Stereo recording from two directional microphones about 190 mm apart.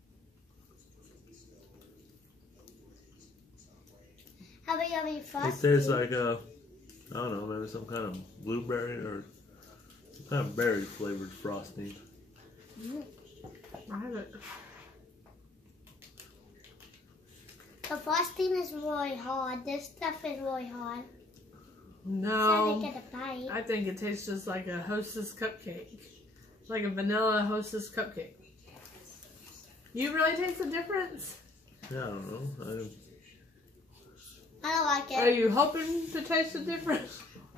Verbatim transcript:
How about you have any frosting? It tastes like a, I don't know, maybe some kind of blueberry or some kind of berry flavored frosting. Mm. I have it. The frosting is really hard. This stuff is really hard. No, so I, get a bite. I think it tastes just like a Hostess cupcake. Like a vanilla Hostess cupcake. You really taste the difference? Yeah, I don't know. I, I don't like it. Are you hoping to taste the difference?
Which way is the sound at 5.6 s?
15° left (ahead or behind).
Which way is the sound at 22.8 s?
5° left (ahead or behind).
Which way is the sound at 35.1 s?
15° right (ahead or behind).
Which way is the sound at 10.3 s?
15° left (ahead or behind).